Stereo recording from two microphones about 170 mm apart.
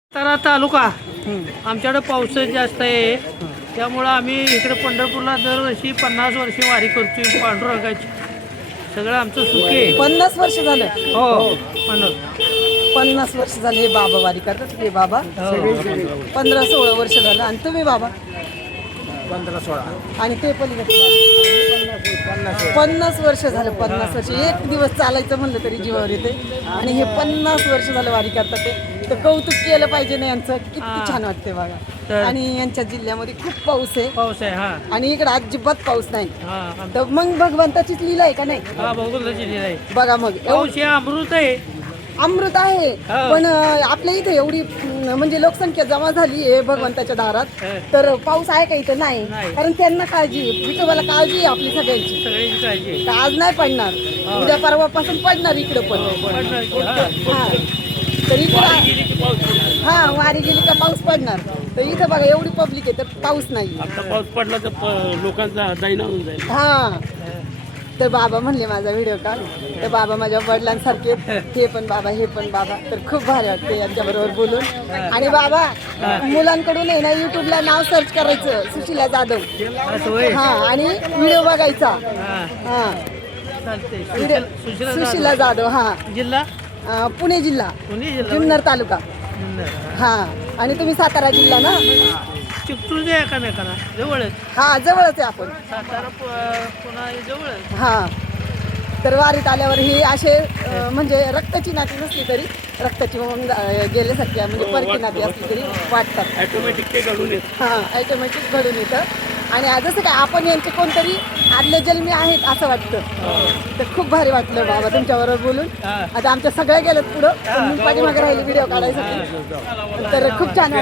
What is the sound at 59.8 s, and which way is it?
A woman's voice, 25° left (ahead or behind).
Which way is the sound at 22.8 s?
30° left (ahead or behind).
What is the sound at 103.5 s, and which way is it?
Speech, 25° left (ahead or behind).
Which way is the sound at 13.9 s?
15° left (ahead or behind).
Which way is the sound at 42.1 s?
20° left (ahead or behind).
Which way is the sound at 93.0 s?
Centre (ahead or behind).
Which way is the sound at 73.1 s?
25° left (ahead or behind).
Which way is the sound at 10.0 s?
30° left (ahead or behind).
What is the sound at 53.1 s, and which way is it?
A woman's voice, 20° left (ahead or behind).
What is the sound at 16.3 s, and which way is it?
Speech, 30° left (ahead or behind).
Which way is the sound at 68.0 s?
25° left (ahead or behind).